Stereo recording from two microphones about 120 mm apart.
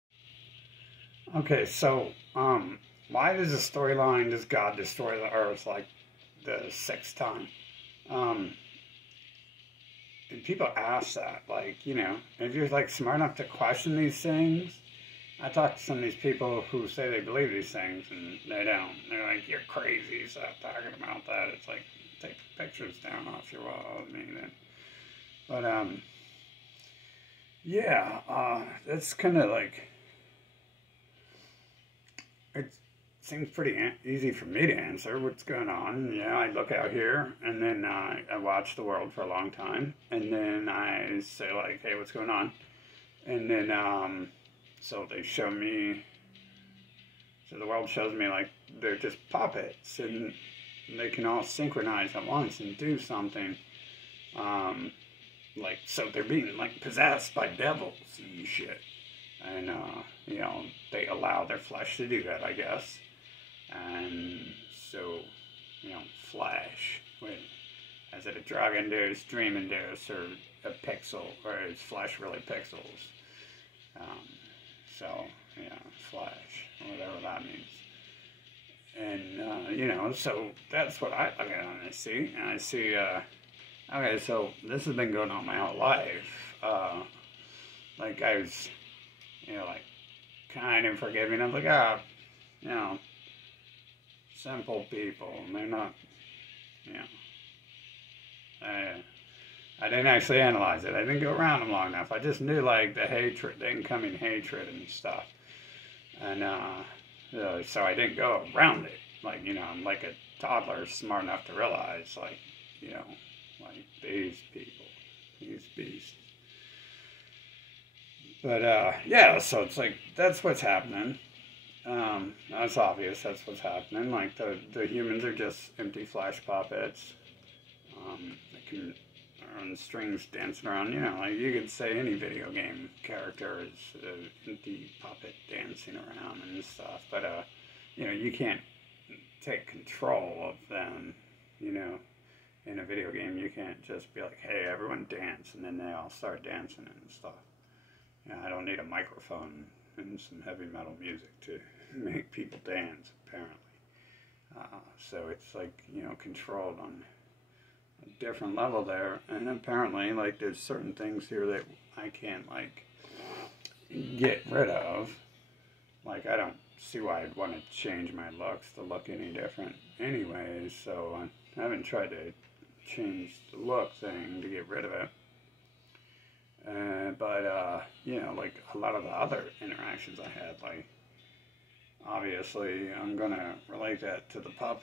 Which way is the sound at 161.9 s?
20° right (ahead or behind).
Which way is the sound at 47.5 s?
15° right (ahead or behind).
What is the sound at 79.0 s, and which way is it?
Speech, 25° right (ahead or behind).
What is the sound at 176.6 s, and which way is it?
Speech, 20° right (ahead or behind).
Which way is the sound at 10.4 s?
25° right (ahead or behind).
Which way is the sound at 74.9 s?
25° right (ahead or behind).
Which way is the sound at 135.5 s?
15° right (ahead or behind).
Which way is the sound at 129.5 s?
20° right (ahead or behind).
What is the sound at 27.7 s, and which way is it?
Speech, 20° right (ahead or behind).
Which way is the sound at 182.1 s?
20° right (ahead or behind).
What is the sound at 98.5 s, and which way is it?
Speech, 15° right (ahead or behind).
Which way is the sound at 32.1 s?
20° right (ahead or behind).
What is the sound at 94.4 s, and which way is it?
Speech, 20° right (ahead or behind).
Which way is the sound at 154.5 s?
20° right (ahead or behind).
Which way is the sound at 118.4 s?
20° right (ahead or behind).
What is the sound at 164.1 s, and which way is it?
Speech, 25° right (ahead or behind).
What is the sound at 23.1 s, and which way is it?
Speech, 20° right (ahead or behind).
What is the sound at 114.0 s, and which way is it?
Speech, 20° right (ahead or behind).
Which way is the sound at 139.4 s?
20° right (ahead or behind).